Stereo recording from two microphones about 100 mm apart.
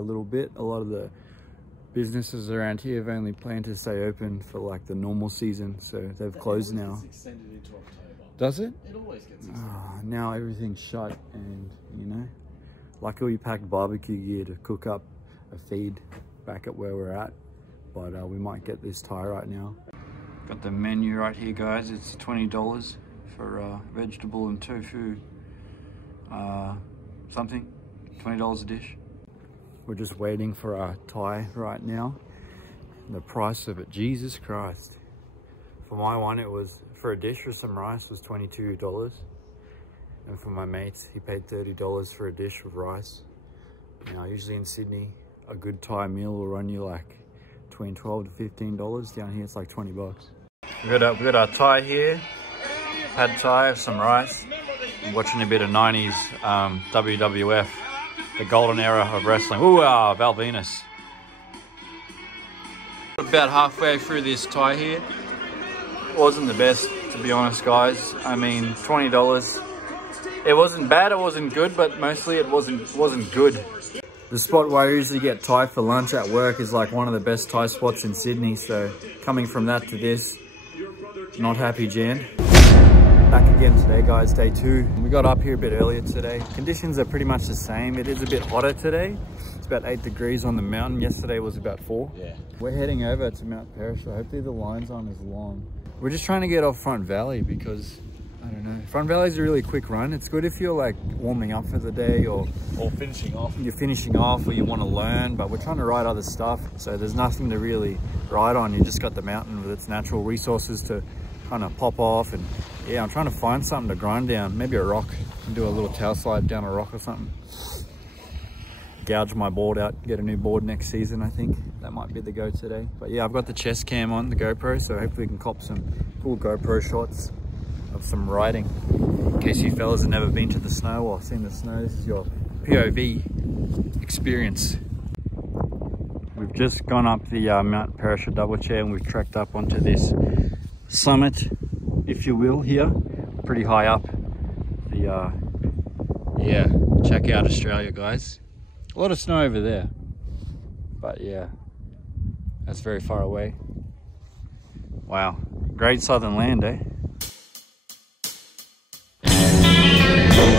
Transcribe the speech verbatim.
a little bit. A lot of the businesses around here have only planned to stay open for like the normal season, so they've closed now. It's extended into October. Does it? It always gets extended. Oh, now everything's shut, and you know, luckily we packed barbecue gear to cook up a feed back at where we're at, but uh, we might get this Thai right now. Got the menu right here, guys. It's twenty dollars for uh, vegetable and tofu uh, something, twenty dollars a dish. We're just waiting for our Thai right now. And the price of it, Jesus Christ. For my one, it was, for a dish with some rice, was twenty-two dollars. And for my mates, he paid thirty dollars for a dish with rice. Now, usually in Sydney, a good Thai meal will run you like between twelve to fifteen dollars. Down here, it's like twenty bucks. We got our, we got our Thai here, pad Thai, some rice. I'm watching a bit of nineties um, W W F, the golden era of wrestling. Ooh, ah, Val Venus. About halfway through this Thai here. Wasn't the best, to be honest, guys. I mean, twenty dollars. It wasn't bad, it wasn't good, but mostly it wasn't wasn't good. The spot where I usually get Thai for lunch at work is like one of the best Thai spots in Sydney. So coming from that to this, not happy, Jan. Back again today, guys, day two. We got up here a bit earlier today. Conditions are pretty much the same. It is a bit hotter today. It's about eight degrees on the mountain. Yesterday was about four. Yeah. We're heading over to Mount Perisher. Hopefully the lines aren't as long. We're just trying to get off Front Valley because, I don't know, Front Valley is a really quick run. It's good if you're like warming up for the day or or finishing off. You're finishing off or you want to learn, but we're trying to ride other stuff. So there's nothing to really ride on. You just got the mountain with its natural resources to kind of pop off. And yeah, I'm trying to find something to grind down. Maybe a rock and do a little tail slide down a rock or something. Gouge my board out, get a new board next season. I think that might be the go today. But yeah, I've got the chest cam on, the GoPro, so hopefully we can cop some cool GoPro shots of some riding. In case you fellas have never been to the snow or seen the snow, this is your P O V experience. We've just gone up the uh, Mount Perisher double chair and we've trekked up onto this summit, if you will, here. Pretty high up. The uh, yeah, check out Australia, guys. A lot of snow over there, but yeah, that's very far away. Wow, great southern land, eh?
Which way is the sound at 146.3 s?
Centre (ahead or behind).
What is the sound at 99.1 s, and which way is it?
Speech, 15° right (ahead or behind).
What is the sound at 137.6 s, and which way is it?
Speech, 20° left (ahead or behind).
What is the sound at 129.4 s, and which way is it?
Speech, 15° right (ahead or behind).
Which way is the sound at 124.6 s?
20° right (ahead or behind).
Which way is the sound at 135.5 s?
5° right (ahead or behind).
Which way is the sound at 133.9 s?
5° right (ahead or behind).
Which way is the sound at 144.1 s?
Centre (ahead or behind).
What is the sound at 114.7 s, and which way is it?
Speech, 10° right (ahead or behind).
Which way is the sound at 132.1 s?
20° right (ahead or behind).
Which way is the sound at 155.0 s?
25° left (ahead or behind).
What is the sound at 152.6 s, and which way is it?
Speech, 5° left (ahead or behind).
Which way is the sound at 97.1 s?
5° right (ahead or behind).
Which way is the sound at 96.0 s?
15° right (ahead or behind).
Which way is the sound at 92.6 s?
35° right (ahead or behind).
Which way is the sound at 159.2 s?
Centre (ahead or behind).